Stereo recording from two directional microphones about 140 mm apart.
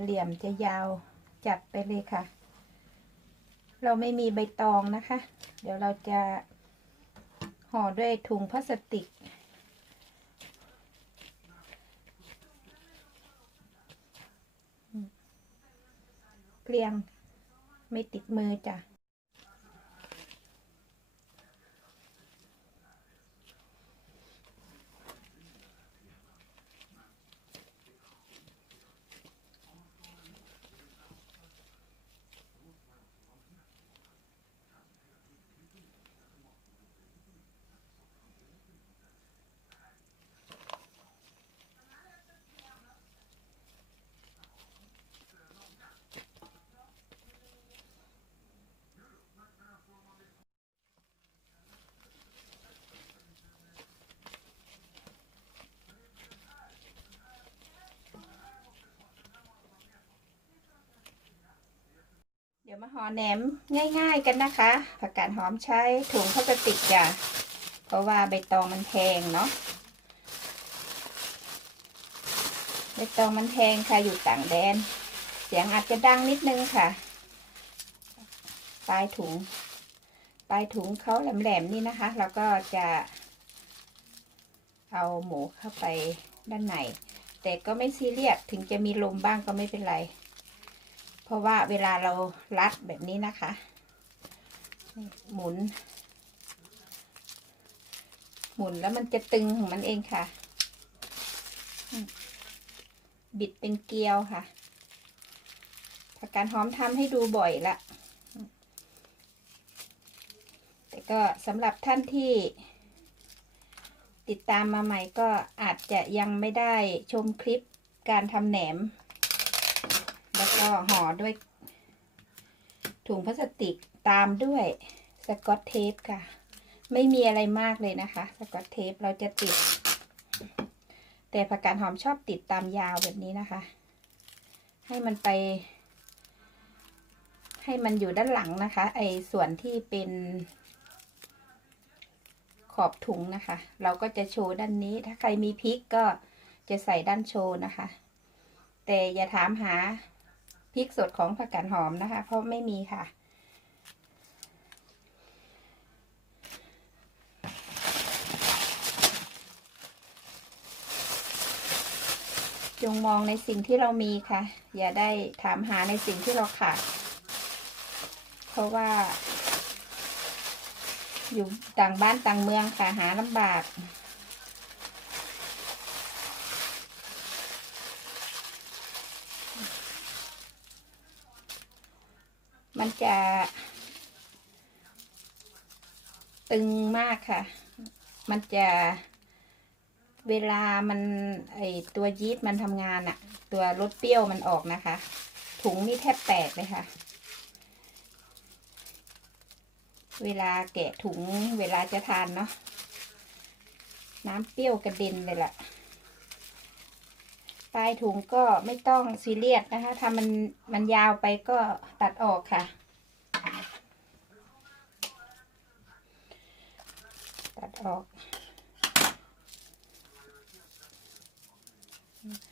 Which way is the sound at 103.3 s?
35° right (ahead or behind).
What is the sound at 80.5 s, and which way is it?
Speech, 30° right (ahead or behind).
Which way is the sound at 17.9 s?
25° right (ahead or behind).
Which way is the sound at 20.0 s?
45° right (ahead or behind).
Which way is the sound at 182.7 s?
35° right (ahead or behind).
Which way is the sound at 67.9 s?
35° right (ahead or behind).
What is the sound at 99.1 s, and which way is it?
Speech, 30° right (ahead or behind).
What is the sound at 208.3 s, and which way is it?
Speech, 25° right (ahead or behind).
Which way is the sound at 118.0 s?
35° right (ahead or behind).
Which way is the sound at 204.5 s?
35° right (ahead or behind).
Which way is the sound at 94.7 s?
20° right (ahead or behind).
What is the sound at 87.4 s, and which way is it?
Speech, 30° right (ahead or behind).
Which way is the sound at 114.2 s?
35° right (ahead or behind).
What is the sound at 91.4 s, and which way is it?
Speech, 25° right (ahead or behind).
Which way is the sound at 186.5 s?
25° right (ahead or behind).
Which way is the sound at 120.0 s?
25° right (ahead or behind).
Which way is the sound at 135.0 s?
30° right (ahead or behind).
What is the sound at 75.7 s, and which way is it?
Speech, 35° right (ahead or behind).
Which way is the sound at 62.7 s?
30° right (ahead or behind).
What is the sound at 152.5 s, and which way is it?
Speech, 25° right (ahead or behind).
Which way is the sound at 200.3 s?
30° right (ahead or behind).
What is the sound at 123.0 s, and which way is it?
Speech, 35° right (ahead or behind).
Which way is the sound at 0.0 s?
25° right (ahead or behind).